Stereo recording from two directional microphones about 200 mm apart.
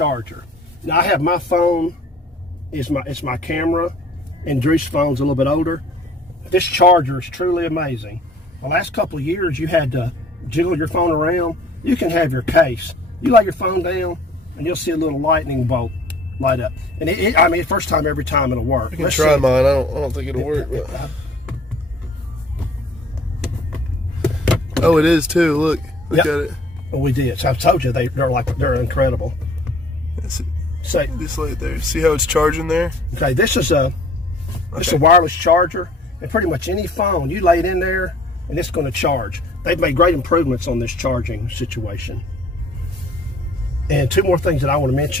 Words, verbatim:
charger. Now I have my phone, it's my, it's my camera, and Drew's phone's a little bit older. This charger is truly amazing. The last couple of years you had to jiggle your phone around. You can have your case. You lay your phone down and you'll see a little lightning bolt light up. And it, it, I mean, first time, every time it'll work. You can Let's try see. mine. I don't, I don't think it'll work. But... Oh, it is too. Look, look yep. at it. Well, we did. So I told you they, they're like they're incredible. That's so this right there. See how it's charging there? Okay, this is a this okay. is a wireless charger, and pretty much any phone you lay it in there, and it's going to charge. They've made great improvements on this charging situation. And two more things that I want to mention.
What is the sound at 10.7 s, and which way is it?
A man's voice, 50° left (ahead or behind).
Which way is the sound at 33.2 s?
45° left (ahead or behind).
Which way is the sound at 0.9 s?
50° left (ahead or behind).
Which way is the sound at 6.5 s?
55° left (ahead or behind).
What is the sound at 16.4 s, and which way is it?
Speech, 55° left (ahead or behind).